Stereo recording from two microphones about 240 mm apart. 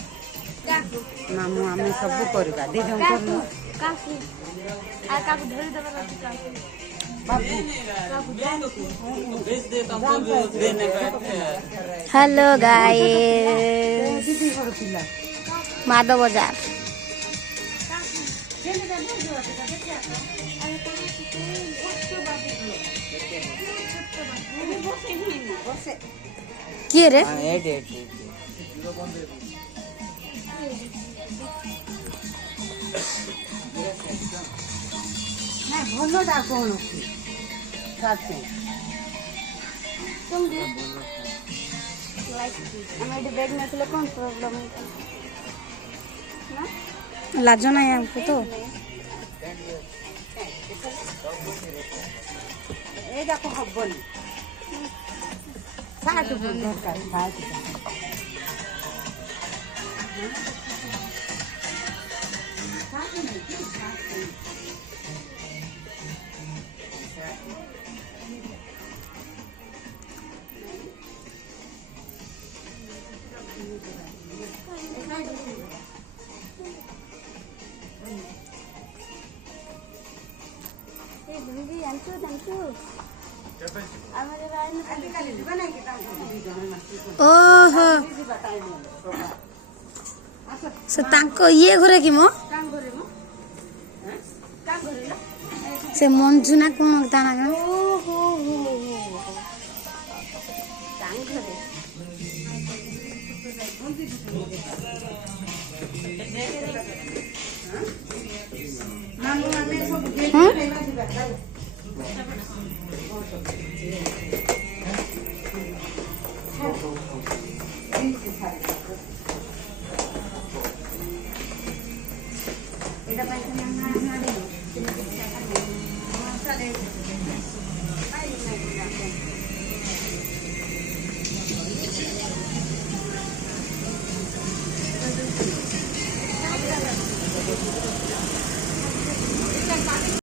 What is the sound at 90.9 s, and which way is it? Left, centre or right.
A woman's voice, left.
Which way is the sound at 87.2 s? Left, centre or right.
Left.